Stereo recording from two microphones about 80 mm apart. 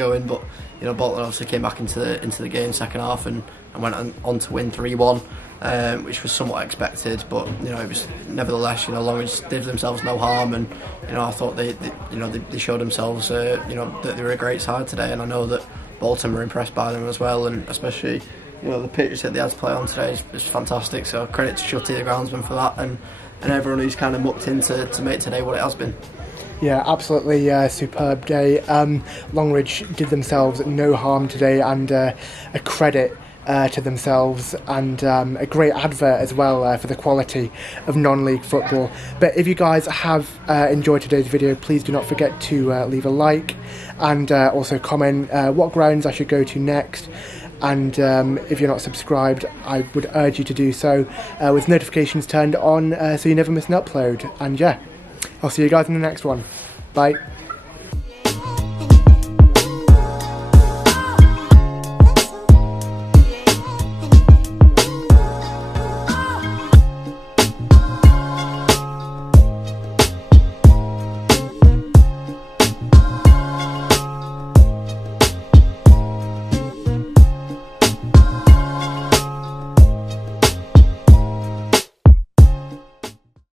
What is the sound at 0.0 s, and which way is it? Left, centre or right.
Speech, centre.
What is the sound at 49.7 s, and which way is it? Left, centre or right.
Speech, centre.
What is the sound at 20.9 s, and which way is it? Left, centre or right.
Speech, right.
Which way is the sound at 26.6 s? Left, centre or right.
Centre.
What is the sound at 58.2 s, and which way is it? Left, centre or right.
Music, centre.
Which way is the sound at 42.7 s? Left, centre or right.
Centre.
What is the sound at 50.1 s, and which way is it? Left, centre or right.
Speech, centre.